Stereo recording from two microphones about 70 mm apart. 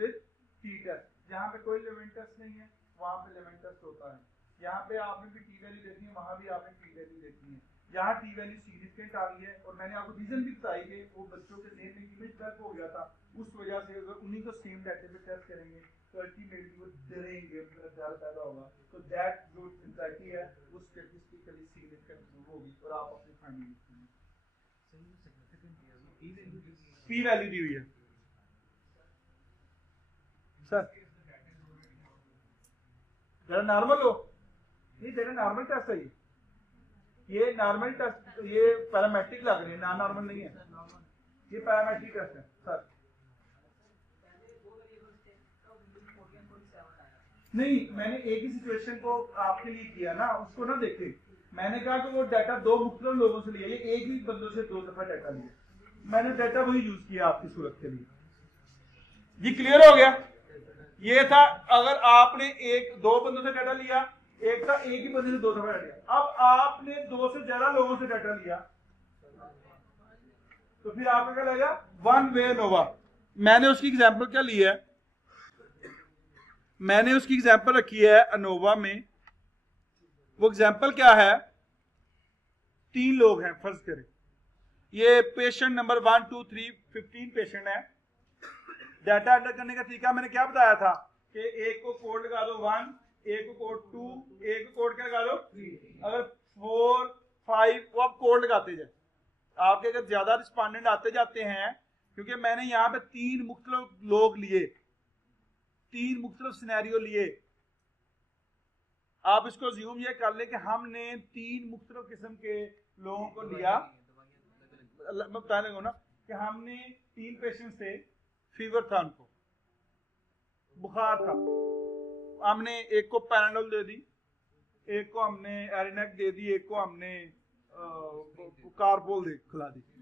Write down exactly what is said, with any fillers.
Teeter, जहाँ पे कोई लेवेंटस नहीं है वहाँ पे लेवेंटस होता है। यहाँ पे आपने भी टी वैल्यू देखनी है, वहाँ भी आपने टी वैल्यू देखनी है। यहाँ टी वैल्यू सिग्निफिकेंट आ गई है और मैंने आपको रीजन भी बताई कि वो बच्चों के ज़हन में इमेज बैक हो गया था, उस वजह से अगर उन्हीं को सेम डाटा पे टेस्ट करेंगे तो अल्टीमेटली वो डरेंगे, डर पैदा होगा। तो दैट जो एंजाइटी है वो स्टैटिस्टिकली सिग्निफिकेंट होगी और आप अपनी फाइंडिंग लिखेंगे। पी वैल्यू दी हुई है सर, जरा नॉर्मल हो, ये जरा नॉर्मल टेस्ट है, ये नॉर्मल टेस्ट, ये पैरामेट्रिक लग रही है, नॉन नॉर्मल नहीं है, ये पैरामेट्रिक टेस्ट है सर। नहीं, मैंने एक ही सिचुएशन को आपके लिए किया ना, उसको ना देखे। मैंने कहा कि वो डाटा दो मुख्तलिफ लोगों से लिया, ये एक ही बंदों से दो दफा डाटा लिया, मैंने डाटा वही यूज किया आपकी सूरत के लिए। ये क्लियर हो गया? ये था अगर आपने एक दो बंदों से डाटा लिया, एक था एक ही बंदे से दो दफा लिया। अब आपने दो से ज्यादा लोगों से डाटा लिया तो फिर आपका क्या लगेगा? वन वे नोवा। मैंने उसकी एग्जांपल क्या ली है? मैंने उसकी एग्जांपल रखी है अनोवा में। वो एग्जांपल क्या है? तीन लोग हैं फर्ज करें, ये patient number one two three fifteen patient है। डाटा एंटर करने का तरीका मैंने क्या बताया था कि एक को कोड लगा दो वन, एक को कोड टू, एक को कोड क्या लगा दो थ्री। अगर फोर फाइव वो आप कोड लगाते जाए, आपके अगर ज्यादा रिस्पॉन्डेंट आते जाते हैं, क्योंकि मैंने यहाँ पे तीन मुख्तलिफ लोग लिए, तीन मुख्तलिफ सिनेरियो लिए। आप इसको ज़्यूम ये कर ले कि हमने तीन मुख्तलिफ किस्म के लोगों को लिया। मैं बताने लगा ना कि हमने तीन पेशेंट थे, फीवर था, उनको बुखार था, हमने एक को पैराडोल दे दी, एक को हमने एरिनेक दे दी, एक को हमने कार्बोल दे खिला दी।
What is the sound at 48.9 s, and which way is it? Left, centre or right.
Speech, centre.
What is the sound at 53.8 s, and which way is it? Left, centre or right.
A man's voice, left.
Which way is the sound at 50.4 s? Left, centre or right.
Left.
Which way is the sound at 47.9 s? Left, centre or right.
Left.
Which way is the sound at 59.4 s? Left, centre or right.
Centre.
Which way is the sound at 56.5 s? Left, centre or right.
Left.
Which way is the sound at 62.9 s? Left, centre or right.
Centre.